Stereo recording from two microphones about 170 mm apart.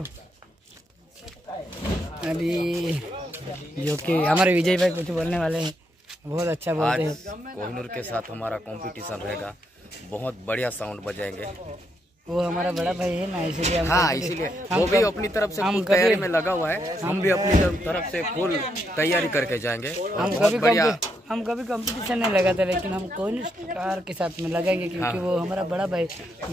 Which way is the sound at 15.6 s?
5° right (ahead or behind).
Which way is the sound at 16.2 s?
15° left (ahead or behind).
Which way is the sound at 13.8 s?
20° left (ahead or behind).